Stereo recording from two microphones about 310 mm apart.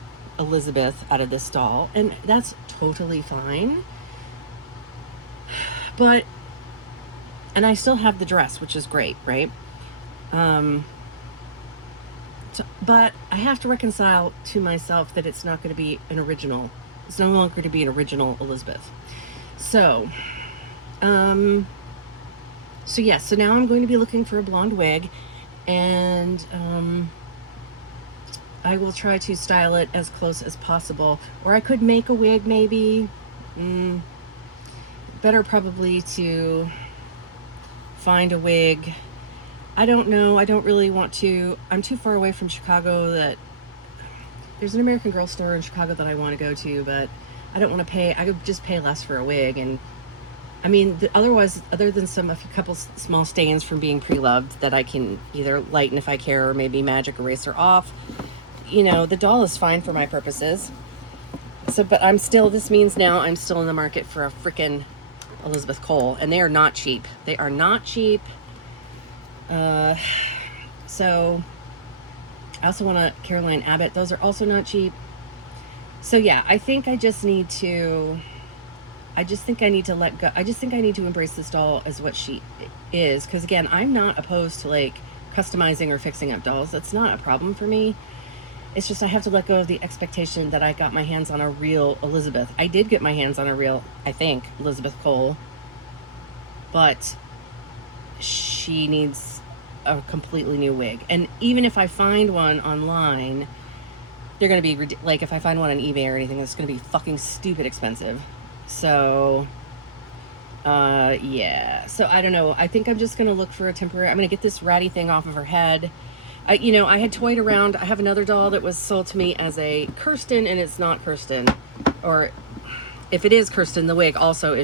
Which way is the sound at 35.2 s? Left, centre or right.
Right.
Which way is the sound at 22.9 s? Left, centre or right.
Right.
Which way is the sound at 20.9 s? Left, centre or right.
Right.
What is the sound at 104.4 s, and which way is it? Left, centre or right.
Speech, right.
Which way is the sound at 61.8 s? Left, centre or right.
Centre.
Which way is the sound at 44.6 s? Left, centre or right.
Right.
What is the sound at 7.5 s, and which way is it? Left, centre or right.
Speech, right.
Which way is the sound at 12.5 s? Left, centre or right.
Right.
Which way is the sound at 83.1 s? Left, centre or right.
Right.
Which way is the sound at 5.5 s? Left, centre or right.
Right.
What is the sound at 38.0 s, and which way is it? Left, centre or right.
Speech, right.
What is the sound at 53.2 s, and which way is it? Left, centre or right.
Speech, right.